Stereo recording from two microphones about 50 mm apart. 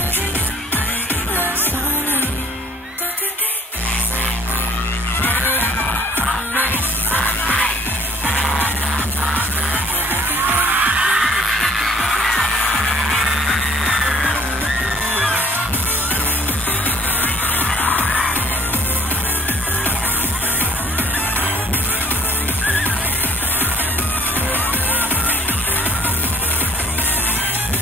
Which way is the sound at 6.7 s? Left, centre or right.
Right.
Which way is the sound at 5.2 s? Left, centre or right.
Left.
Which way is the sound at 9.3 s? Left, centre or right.
Right.